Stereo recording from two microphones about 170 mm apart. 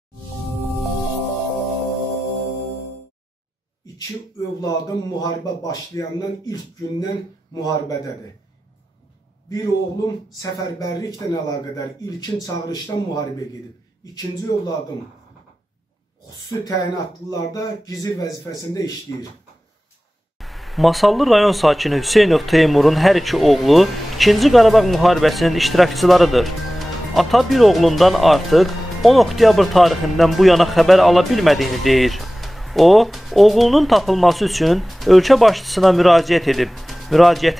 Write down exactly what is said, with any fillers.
İki övladım müharibə başlayandan ilk gündən müharibədədir. Bir oğlum səfərbərliklə əlaqədar ilkin çağırışdan müharibə gedib. İkinci övladım xüsusi təyinatlılarda gizli vəzifəsində işləyir. Masallı rayon sakini Hüseynov Teymurun hər iki oğlu ikinci Qarabağ müharibəsinin iştirakçılarıdır. Ata bir oğlundan artıq on oktyabr tarixindən bu yana xəbər ala bilmədiyini deyir. O, oğlunun tapılması üçün ölkə başçısına müraciət edib. Müraciətin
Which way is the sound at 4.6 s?
20° left (ahead or behind).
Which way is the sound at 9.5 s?
20° left (ahead or behind).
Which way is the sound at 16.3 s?
25° left (ahead or behind).